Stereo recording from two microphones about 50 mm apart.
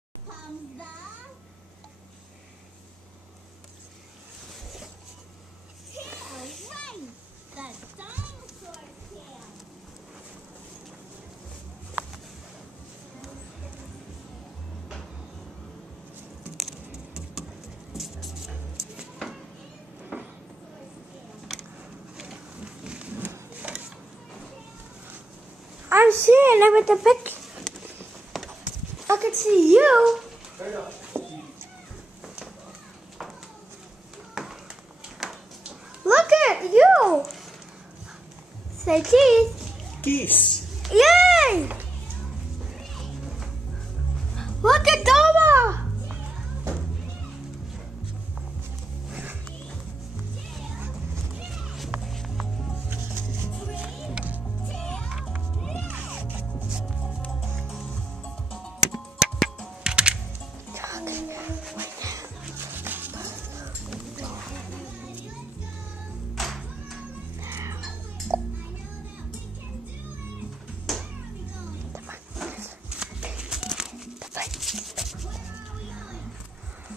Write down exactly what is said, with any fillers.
Thumbs up. Tail, right. The dinosaur tail. I'm seeing it with the picture. I can see you. Look at you. Say cheese. Geese. Yay! Look at Doma.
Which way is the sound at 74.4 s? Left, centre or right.
Centre.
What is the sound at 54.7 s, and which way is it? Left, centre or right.
Music, centre.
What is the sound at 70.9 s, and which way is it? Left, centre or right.
Music, centre.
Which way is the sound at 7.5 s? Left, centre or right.
Right.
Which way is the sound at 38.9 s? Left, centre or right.
Centre.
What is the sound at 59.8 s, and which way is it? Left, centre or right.
Music, centre.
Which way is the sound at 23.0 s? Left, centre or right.
Right.